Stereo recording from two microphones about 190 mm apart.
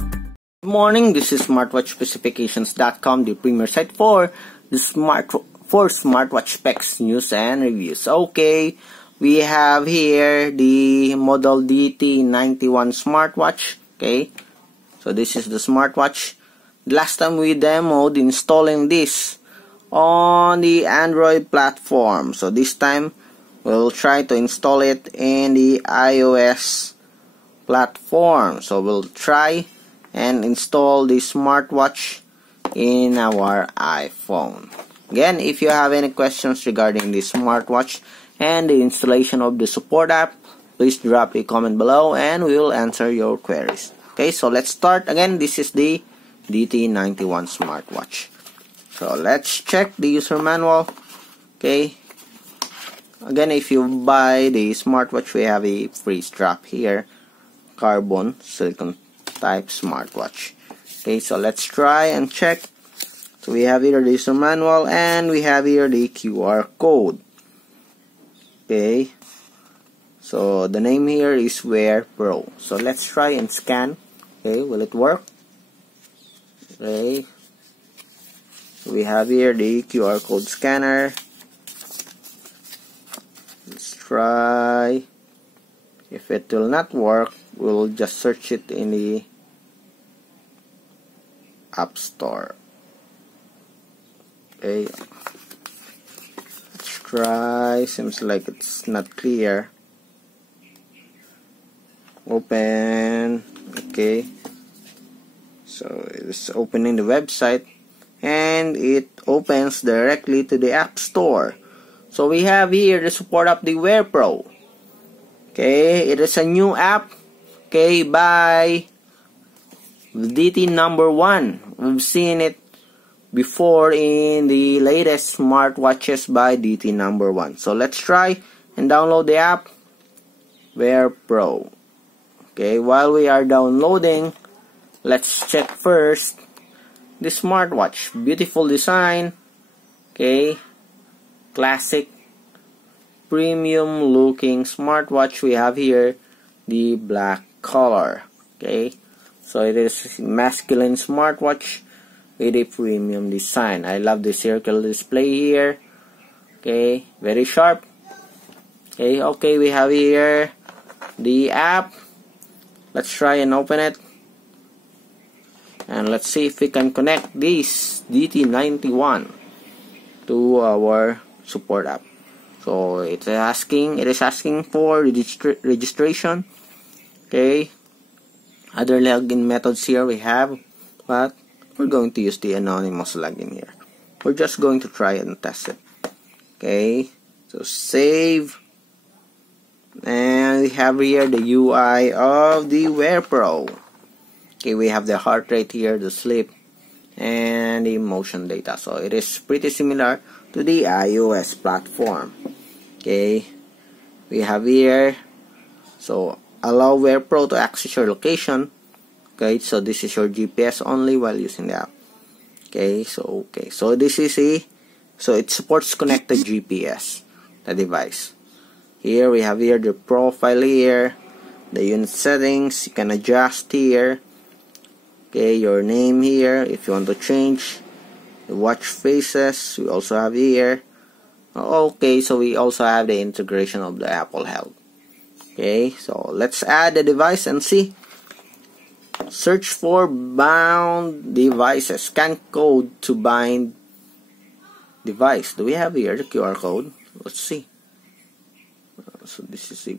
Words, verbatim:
Good morning, this is smartwatch specifications dot com, the premier site for the smart for smartwatch specs, news, and reviews. Okay, we have here the model D T ninety-one smartwatch. Okay, so this is the smartwatch. Last time we demoed installing this on the Android platform, so this time we'll try to install it in the iOS platform. So we'll try and install the smartwatch in our iPhone. Again, if you have any questions regarding the smartwatch and the installation of the support app, please drop a comment below and we will answer your queries. Okay, so let's start. Again, this is the D T ninety-one smartwatch. So let's check the user manual. Okay, again, if you buy the smartwatch, we have a free strap here, carbon silicone type smartwatch. Okay, so let's try and check. So we have here the user manual and we have here the Q R code. Okay, so the name here is Wear Pro. So let's try and scan. Okay, will it work? Okay, so we have here the Q R code scanner. Let's try. If it will not work, we'll just search it in the App Store. Okay, let's try. Seems like it's not clear. Open. Okay, so it's opening the website and it opens directly to the App Store. So we have here the support of the Wear Pro. Okay, it is a new app, okay, by D T number one. We've seen it before in the latest smartwatches by D T number one. So let's try and download the app, Wear Pro. Okay, while we are downloading, let's check first the smartwatch. Beautiful design, okay, classic premium looking smartwatch. We have here the black color. Okay, so it is masculine smartwatch with a premium design. I love the circle display here. Okay, very sharp. Okay, okay, we have here the app. Let's try and open it and let's see if we can connect this D T ninety-one to our support app. So it's asking, it is asking for registra registration. Okay, other login methods here we have, but we're going to use the anonymous login here. We're just going to try and test it. Okay, so save, and we have here the U I of the Wear Pro. Okay, we have the heart rate here, the sleep, and the motion data. So it is pretty similar to the iOS platform. Okay, we have here, so allow Wear Pro to access your location. Okay, so this is your G P S only while using the app. Okay, so okay, so this is a, so it supports connected G P S, the device. Here we have here the profile here, the unit settings, you can adjust here. Okay, your name here if you want to change. The watch faces we also have here. Okay, so we also have the integration of the Apple Health. Okay, so let's add the device and see. Search for bound devices. Scan code to bind device. Do we have here the Q R code? Let's see. So this is a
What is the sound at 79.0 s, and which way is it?
Speech, 10° left (ahead or behind).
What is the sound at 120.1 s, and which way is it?
Speech, centre (ahead or behind).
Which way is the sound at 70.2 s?
Centre (ahead or behind).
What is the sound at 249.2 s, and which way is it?
Speech, 5° left (ahead or behind).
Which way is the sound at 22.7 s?
Centre (ahead or behind).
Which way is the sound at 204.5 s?
Centre (ahead or behind).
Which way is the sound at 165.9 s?
Centre (ahead or behind).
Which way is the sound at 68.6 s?
5° left (ahead or behind).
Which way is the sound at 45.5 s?
Centre (ahead or behind).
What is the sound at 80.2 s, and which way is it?
Speech, 15° right (ahead or behind).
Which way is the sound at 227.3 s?
Centre (ahead or behind).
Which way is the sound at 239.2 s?
Centre (ahead or behind).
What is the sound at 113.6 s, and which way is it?
Speech, 5° left (ahead or behind).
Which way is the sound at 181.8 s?
Centre (ahead or behind).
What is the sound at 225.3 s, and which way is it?
Speech, centre (ahead or behind).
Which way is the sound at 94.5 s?
5° left (ahead or behind).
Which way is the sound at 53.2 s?
Centre (ahead or behind).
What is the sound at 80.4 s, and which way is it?
Speech, centre (ahead or behind).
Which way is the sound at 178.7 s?
Centre (ahead or behind).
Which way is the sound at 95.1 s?
Centre (ahead or behind).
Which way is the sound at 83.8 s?
Centre (ahead or behind).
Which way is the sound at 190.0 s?
Centre (ahead or behind).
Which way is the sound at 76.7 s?
15° left (ahead or behind).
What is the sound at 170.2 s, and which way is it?
Speech, centre (ahead or behind).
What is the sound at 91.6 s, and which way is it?
Speech, centre (ahead or behind).